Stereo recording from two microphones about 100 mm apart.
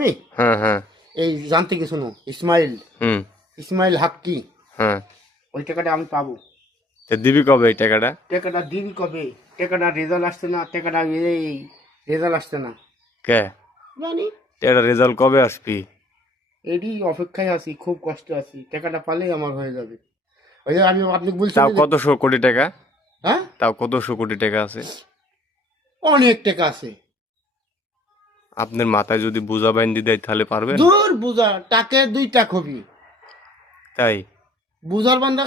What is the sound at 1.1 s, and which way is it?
Speech, 50° right (ahead or behind).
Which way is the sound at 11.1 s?
5° right (ahead or behind).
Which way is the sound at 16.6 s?
40° right (ahead or behind).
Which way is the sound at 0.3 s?
20° left (ahead or behind).